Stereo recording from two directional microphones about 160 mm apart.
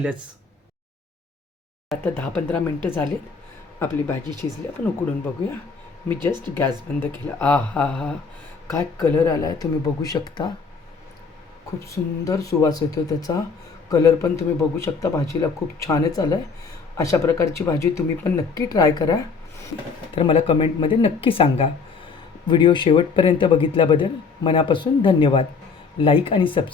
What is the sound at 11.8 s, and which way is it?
Speech, 20° left (ahead or behind).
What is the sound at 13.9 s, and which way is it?
A man's voice, 20° left (ahead or behind).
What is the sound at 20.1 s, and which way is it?
Speech, 35° left (ahead or behind).